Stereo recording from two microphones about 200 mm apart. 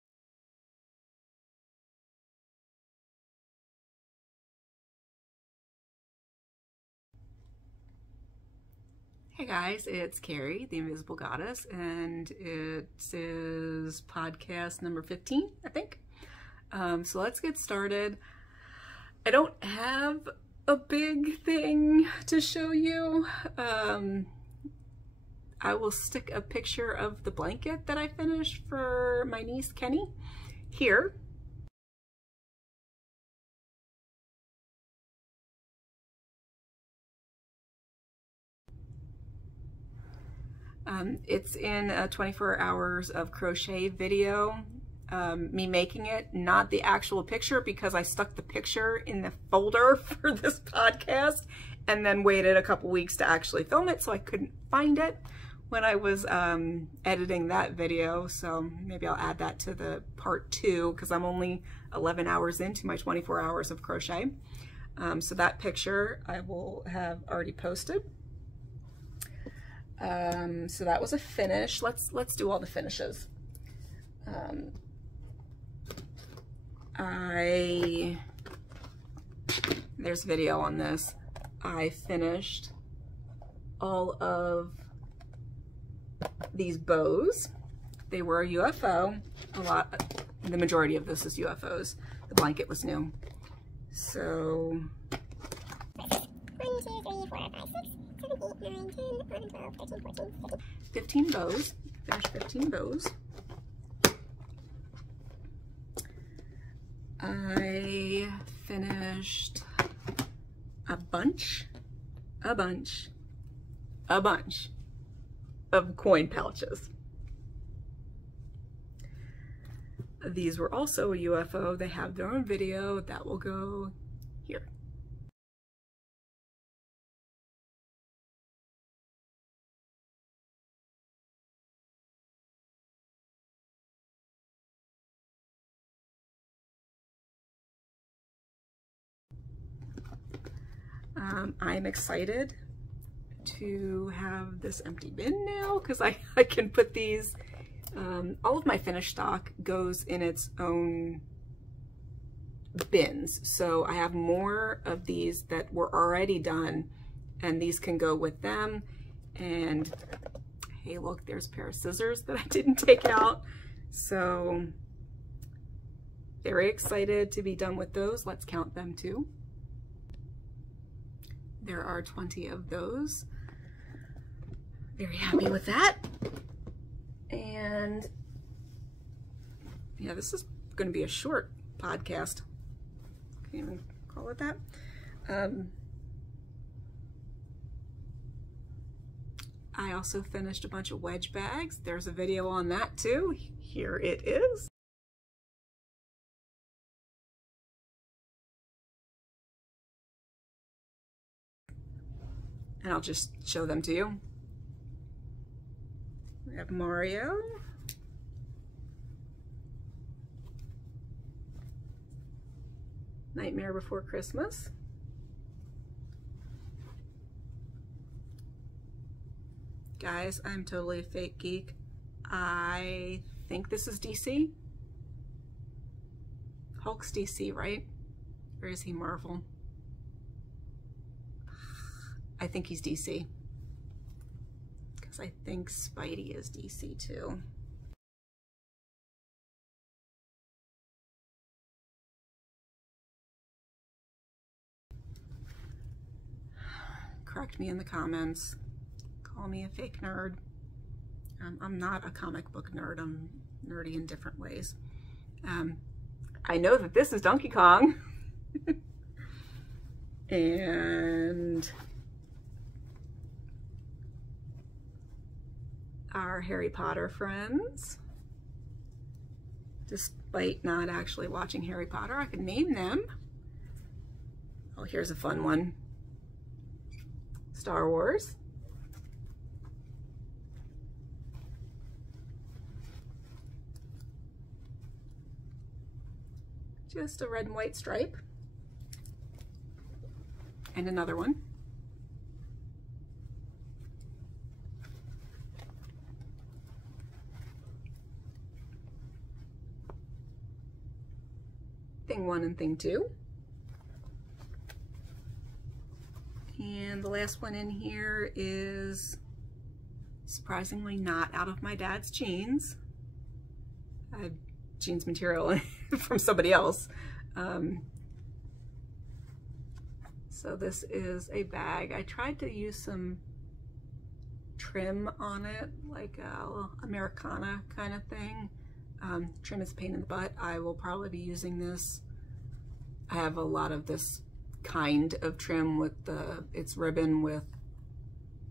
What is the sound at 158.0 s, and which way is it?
Speech, 5° right (ahead or behind).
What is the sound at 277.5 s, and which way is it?
Speech, centre (ahead or behind).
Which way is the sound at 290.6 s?
5° right (ahead or behind).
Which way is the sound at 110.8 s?
5° right (ahead or behind).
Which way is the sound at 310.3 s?
5° right (ahead or behind).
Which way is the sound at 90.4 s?
5° right (ahead or behind).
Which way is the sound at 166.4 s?
5° right (ahead or behind).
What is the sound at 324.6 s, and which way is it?
Speech, 5° left (ahead or behind).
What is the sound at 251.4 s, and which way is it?
A woman's voice, centre (ahead or behind).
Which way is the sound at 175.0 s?
5° right (ahead or behind).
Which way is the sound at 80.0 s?
5° right (ahead or behind).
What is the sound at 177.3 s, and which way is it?
Speech, centre (ahead or behind).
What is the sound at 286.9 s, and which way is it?
Speech, centre (ahead or behind).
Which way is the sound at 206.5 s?
Centre (ahead or behind).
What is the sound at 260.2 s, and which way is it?
A woman's voice, 5° right (ahead or behind).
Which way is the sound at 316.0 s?
5° right (ahead or behind).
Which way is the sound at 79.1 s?
20° left (ahead or behind).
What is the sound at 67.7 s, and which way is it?
Speech, centre (ahead or behind).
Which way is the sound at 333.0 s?
5° right (ahead or behind).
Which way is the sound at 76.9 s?
Centre (ahead or behind).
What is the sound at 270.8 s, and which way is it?
Speech, 5° right (ahead or behind).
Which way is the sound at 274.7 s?
5° right (ahead or behind).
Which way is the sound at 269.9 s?
5° right (ahead or behind).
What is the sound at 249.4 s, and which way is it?
A woman's voice, 5° right (ahead or behind).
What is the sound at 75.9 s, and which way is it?
Typewriter, 25° left (ahead or behind).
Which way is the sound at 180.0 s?
Centre (ahead or behind).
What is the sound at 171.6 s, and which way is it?
Speech, 5° right (ahead or behind).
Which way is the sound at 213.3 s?
Centre (ahead or behind).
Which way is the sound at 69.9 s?
Centre (ahead or behind).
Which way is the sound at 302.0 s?
Centre (ahead or behind).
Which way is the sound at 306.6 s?
Centre (ahead or behind).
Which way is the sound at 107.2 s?
5° right (ahead or behind).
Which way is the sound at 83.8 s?
Centre (ahead or behind).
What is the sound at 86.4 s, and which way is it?
Speech, centre (ahead or behind).